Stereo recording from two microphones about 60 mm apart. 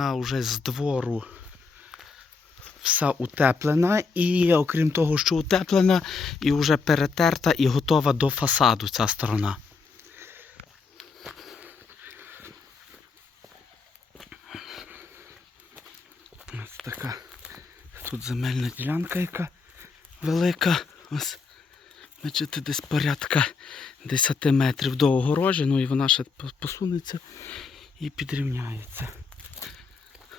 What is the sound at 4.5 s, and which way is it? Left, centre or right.
Speech, right.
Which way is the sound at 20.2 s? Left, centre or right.
Centre.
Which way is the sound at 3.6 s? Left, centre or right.
Right.